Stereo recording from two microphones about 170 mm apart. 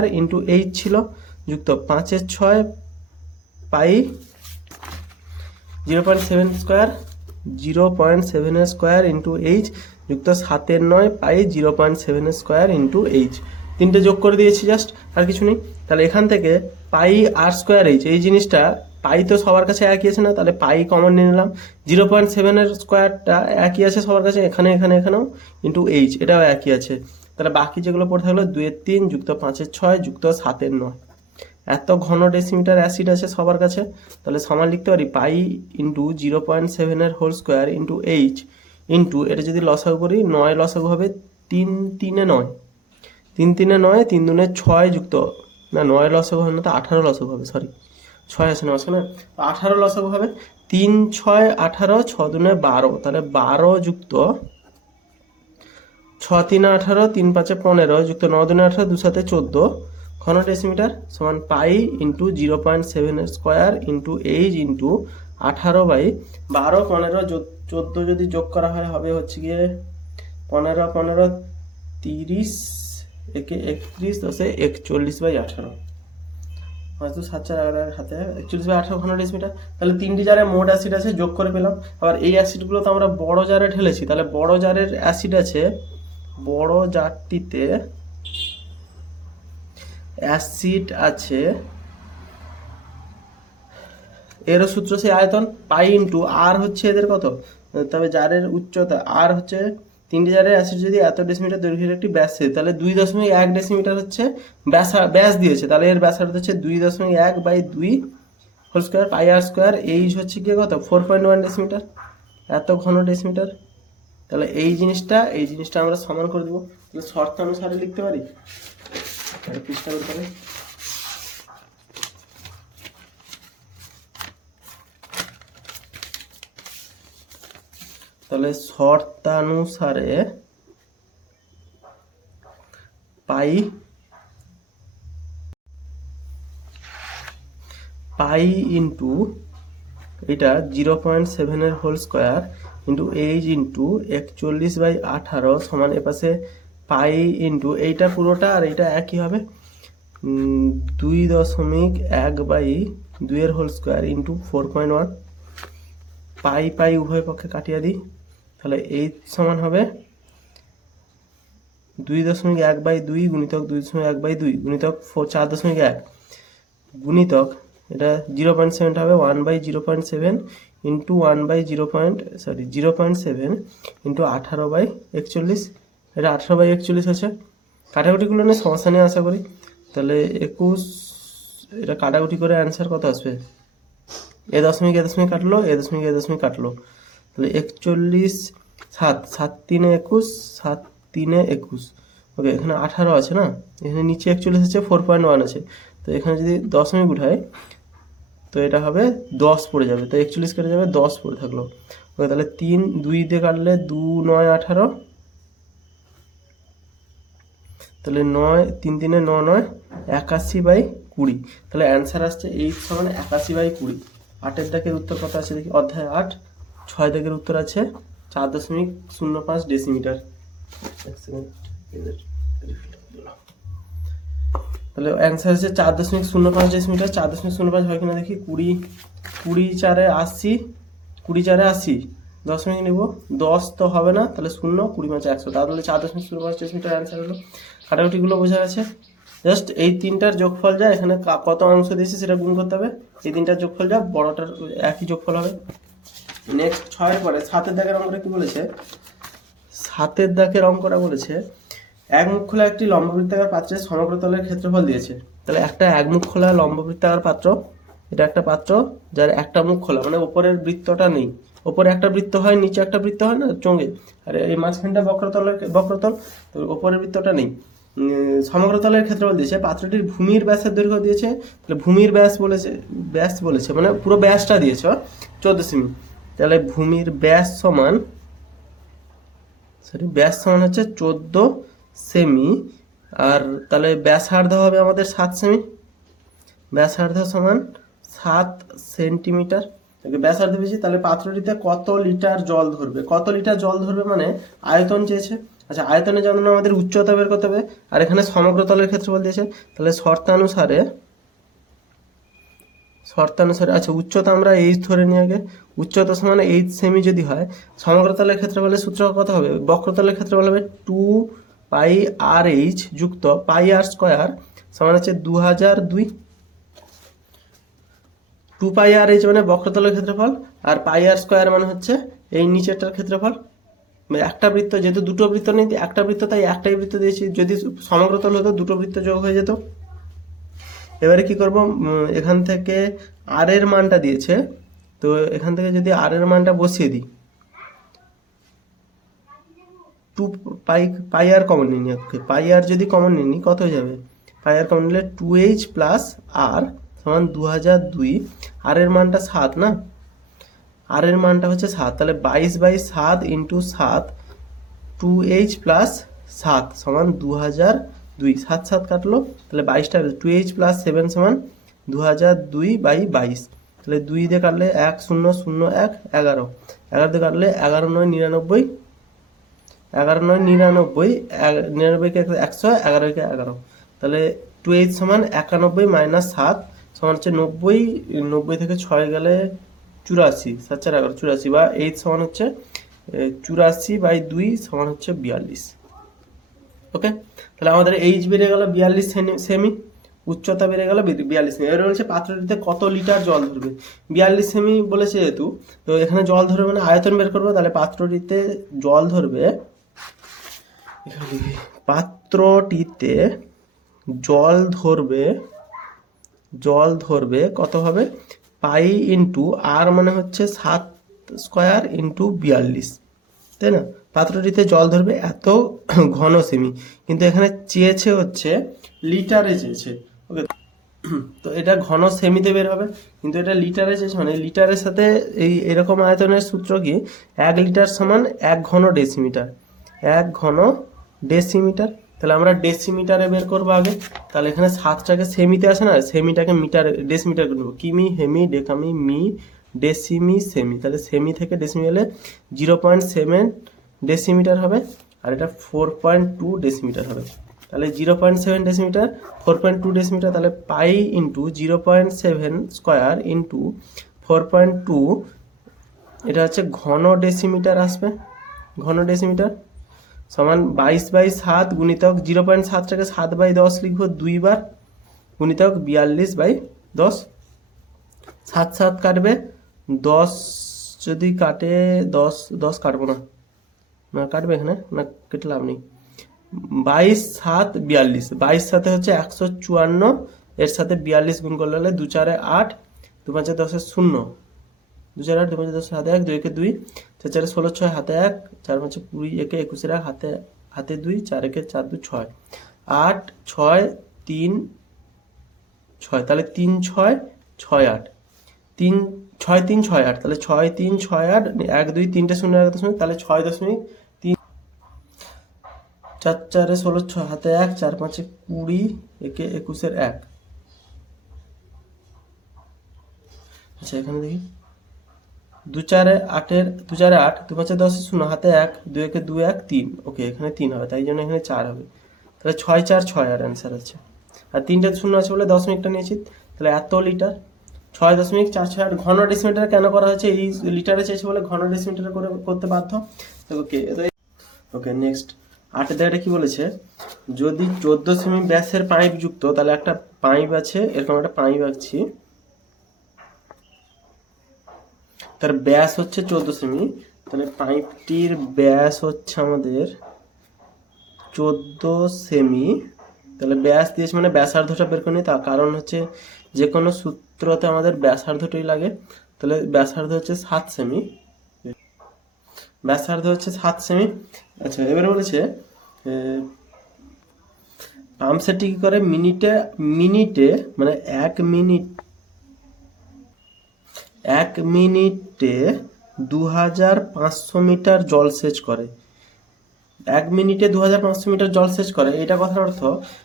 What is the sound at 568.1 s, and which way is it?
Speech, 40° right (ahead or behind).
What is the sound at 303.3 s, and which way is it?
Speech, 55° right (ahead or behind).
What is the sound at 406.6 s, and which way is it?
Speech, 55° right (ahead or behind).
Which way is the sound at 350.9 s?
50° right (ahead or behind).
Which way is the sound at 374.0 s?
45° right (ahead or behind).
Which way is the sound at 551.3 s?
45° right (ahead or behind).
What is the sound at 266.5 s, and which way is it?
Speech, 40° right (ahead or behind).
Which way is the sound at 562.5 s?
30° right (ahead or behind).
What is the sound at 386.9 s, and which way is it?
A man's voice, 50° right (ahead or behind).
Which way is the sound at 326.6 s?
45° right (ahead or behind).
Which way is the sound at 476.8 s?
45° right (ahead or behind).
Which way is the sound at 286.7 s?
55° right (ahead or behind).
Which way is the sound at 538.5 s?
45° right (ahead or behind).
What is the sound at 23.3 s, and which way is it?
Speech, 50° right (ahead or behind).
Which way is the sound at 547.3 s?
50° right (ahead or behind).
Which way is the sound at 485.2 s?
45° right (ahead or behind).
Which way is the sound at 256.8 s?
50° right (ahead or behind).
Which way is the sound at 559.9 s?
35° right (ahead or behind).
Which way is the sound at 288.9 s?
55° right (ahead or behind).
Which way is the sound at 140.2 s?
50° right (ahead or behind).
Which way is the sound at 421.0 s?
35° right (ahead or behind).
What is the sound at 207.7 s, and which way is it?
Speech, 45° right (ahead or behind).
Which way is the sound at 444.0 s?
50° right (ahead or behind).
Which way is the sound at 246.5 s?
35° right (ahead or behind).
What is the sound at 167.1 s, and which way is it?
Speech, 45° right (ahead or behind).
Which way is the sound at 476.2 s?
50° right (ahead or behind).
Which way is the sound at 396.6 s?
40° right (ahead or behind).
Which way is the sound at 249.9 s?
50° right (ahead or behind).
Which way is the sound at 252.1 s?
35° right (ahead or behind).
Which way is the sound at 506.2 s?
35° right (ahead or behind).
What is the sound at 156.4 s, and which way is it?
Speech, 50° right (ahead or behind).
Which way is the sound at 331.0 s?
50° right (ahead or behind).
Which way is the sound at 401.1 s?
50° right (ahead or behind).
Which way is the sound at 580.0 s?
40° right (ahead or behind).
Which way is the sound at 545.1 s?
45° right (ahead or behind).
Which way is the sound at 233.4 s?
40° right (ahead or behind).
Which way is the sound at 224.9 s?
25° right (ahead or behind).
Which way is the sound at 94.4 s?
50° right (ahead or behind).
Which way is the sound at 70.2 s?
40° right (ahead or behind).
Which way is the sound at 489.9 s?
45° right (ahead or behind).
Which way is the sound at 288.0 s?
50° right (ahead or behind).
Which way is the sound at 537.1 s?
25° right (ahead or behind).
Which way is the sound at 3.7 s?
50° right (ahead or behind).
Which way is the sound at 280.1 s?
55° right (ahead or behind).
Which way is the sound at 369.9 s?
45° right (ahead or behind).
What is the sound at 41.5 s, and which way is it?
Speech, 40° right (ahead or behind).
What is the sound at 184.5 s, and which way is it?
Speech, 45° right (ahead or behind).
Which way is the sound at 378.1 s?
25° right (ahead or behind).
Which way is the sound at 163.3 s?
45° right (ahead or behind).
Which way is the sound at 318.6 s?
55° right (ahead or behind).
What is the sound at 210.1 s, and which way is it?
Speech, 45° right (ahead or behind).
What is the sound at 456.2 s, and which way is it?
Speech, 50° right (ahead or behind).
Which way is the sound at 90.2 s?
50° right (ahead or behind).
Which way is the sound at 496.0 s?
45° right (ahead or behind).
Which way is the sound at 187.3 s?
45° right (ahead or behind).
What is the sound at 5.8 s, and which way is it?
Speech, 45° right (ahead or behind).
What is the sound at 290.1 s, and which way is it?
Speech, 35° right (ahead or behind).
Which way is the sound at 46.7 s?
50° right (ahead or behind).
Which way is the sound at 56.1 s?
50° right (ahead or behind).